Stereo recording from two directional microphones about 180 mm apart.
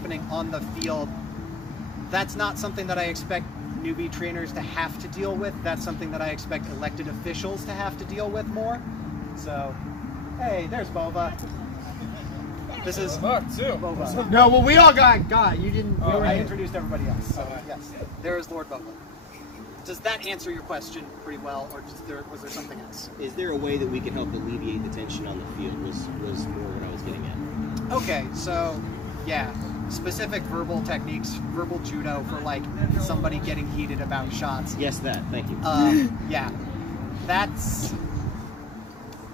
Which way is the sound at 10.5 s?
Centre (ahead or behind).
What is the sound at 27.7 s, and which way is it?
Speech, 5° right (ahead or behind).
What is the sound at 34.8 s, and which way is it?
Speech, 45° right (ahead or behind).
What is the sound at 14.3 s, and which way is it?
Speech, 65° left (ahead or behind).